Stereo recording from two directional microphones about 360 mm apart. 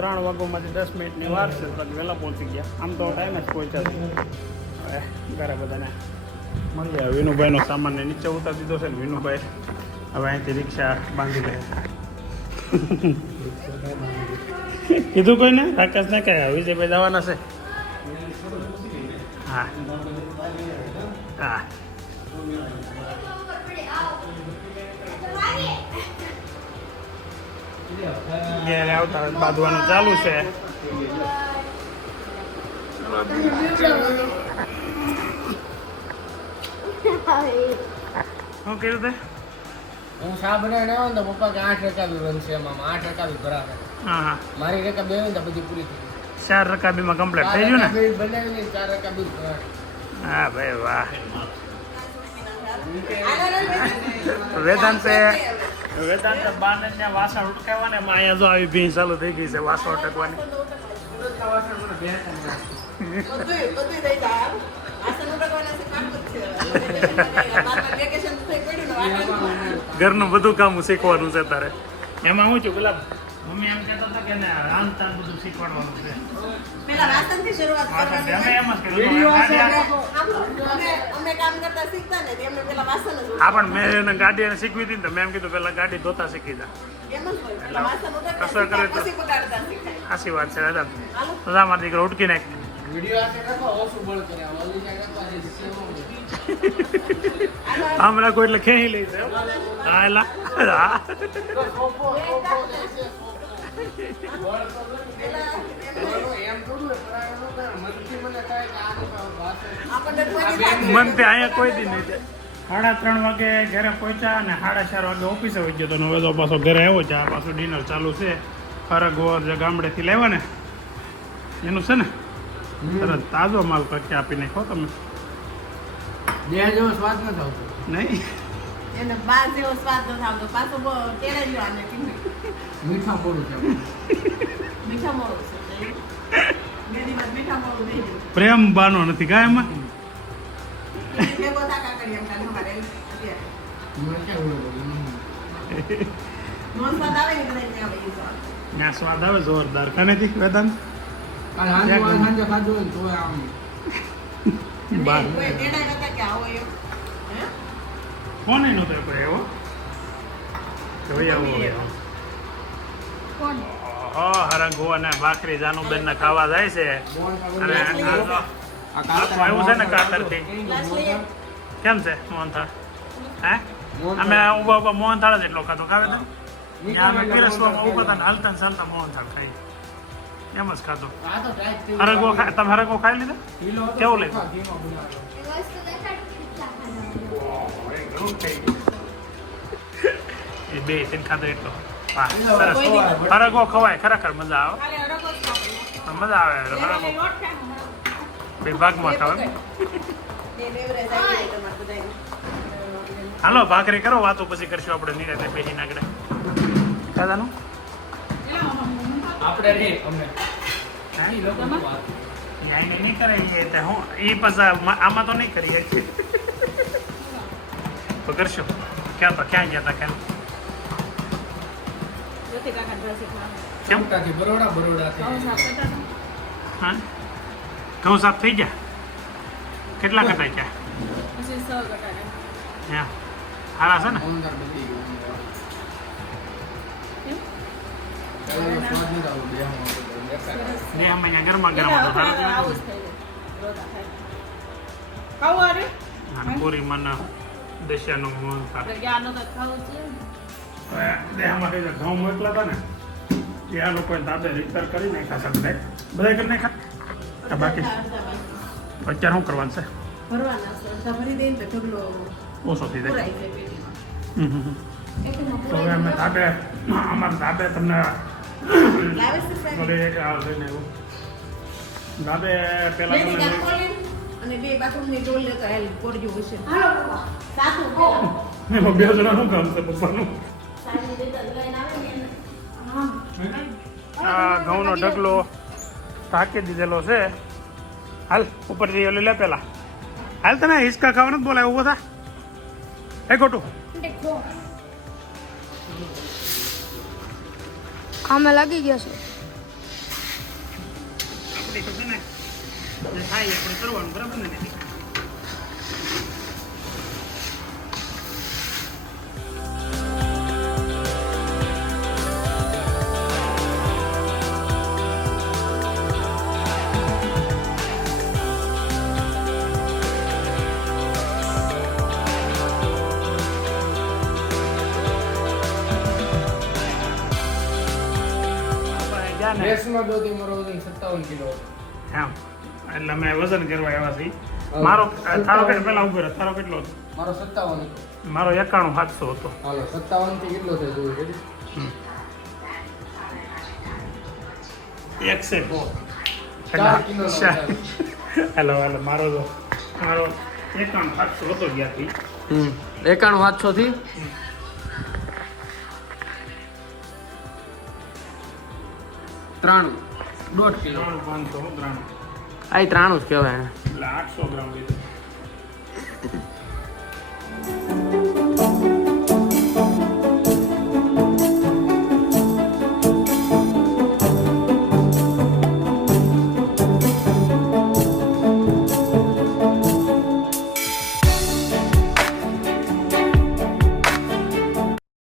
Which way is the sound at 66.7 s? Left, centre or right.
Centre.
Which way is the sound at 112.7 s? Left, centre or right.
Centre.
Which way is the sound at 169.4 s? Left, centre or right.
Centre.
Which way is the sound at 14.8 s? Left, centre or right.
Centre.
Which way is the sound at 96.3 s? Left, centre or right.
Centre.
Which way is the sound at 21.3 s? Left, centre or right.
Centre.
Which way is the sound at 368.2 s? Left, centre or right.
Centre.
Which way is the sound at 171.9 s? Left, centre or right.
Centre.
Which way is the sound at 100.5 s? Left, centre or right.
Centre.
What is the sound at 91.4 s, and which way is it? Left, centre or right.
Speech, centre.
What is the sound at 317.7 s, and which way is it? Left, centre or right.
Music, centre.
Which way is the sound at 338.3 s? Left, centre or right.
Centre.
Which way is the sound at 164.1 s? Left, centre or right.
Centre.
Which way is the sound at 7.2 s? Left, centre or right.
Right.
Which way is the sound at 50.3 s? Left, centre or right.
Centre.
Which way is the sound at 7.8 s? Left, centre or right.
Centre.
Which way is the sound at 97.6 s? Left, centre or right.
Centre.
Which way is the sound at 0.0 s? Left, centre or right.
Centre.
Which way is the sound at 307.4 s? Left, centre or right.
Centre.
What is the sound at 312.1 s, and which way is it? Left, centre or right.
Music, centre.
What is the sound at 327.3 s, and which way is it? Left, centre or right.
Music, centre.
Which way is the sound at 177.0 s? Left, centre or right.
Centre.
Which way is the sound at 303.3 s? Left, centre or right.
Right.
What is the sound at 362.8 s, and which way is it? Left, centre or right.
Speech, centre.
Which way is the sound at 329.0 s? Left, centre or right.
Centre.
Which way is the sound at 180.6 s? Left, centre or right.
Centre.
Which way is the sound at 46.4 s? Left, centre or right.
Centre.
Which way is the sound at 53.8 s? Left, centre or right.
Centre.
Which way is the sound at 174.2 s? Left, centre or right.
Centre.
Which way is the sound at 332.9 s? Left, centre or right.
Centre.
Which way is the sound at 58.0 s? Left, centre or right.
Centre.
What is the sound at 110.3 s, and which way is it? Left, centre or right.
Speech, centre.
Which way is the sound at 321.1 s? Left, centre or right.
Centre.